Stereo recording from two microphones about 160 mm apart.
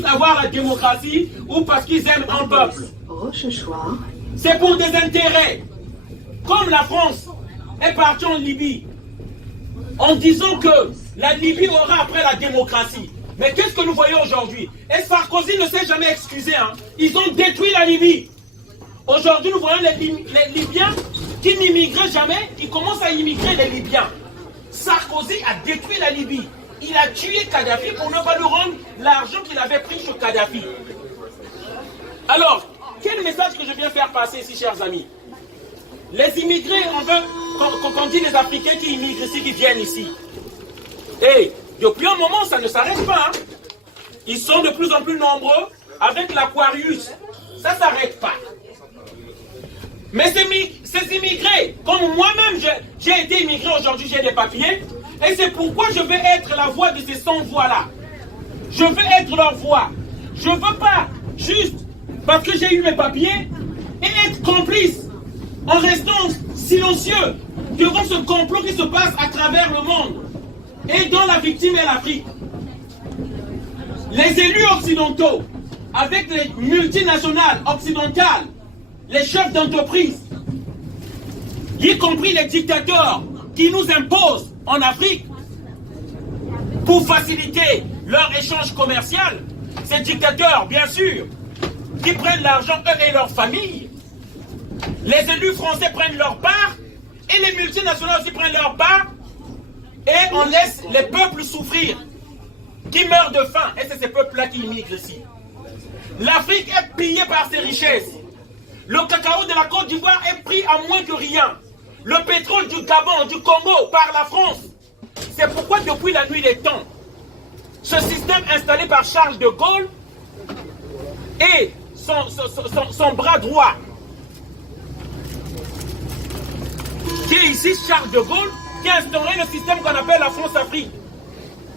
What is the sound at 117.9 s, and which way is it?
Speech, 20° right (ahead or behind).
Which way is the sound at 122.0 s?
20° right (ahead or behind).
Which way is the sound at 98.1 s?
20° right (ahead or behind).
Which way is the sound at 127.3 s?
20° right (ahead or behind).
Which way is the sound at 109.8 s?
20° right (ahead or behind).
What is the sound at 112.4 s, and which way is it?
Speech, 20° right (ahead or behind).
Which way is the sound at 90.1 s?
15° right (ahead or behind).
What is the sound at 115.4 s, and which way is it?
Speech, 20° right (ahead or behind).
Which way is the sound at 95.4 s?
15° right (ahead or behind).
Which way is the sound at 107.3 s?
20° right (ahead or behind).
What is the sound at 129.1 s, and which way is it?
A man's voice, centre (ahead or behind).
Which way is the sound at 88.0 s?
15° right (ahead or behind).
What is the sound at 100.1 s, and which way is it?
A man's voice, 20° right (ahead or behind).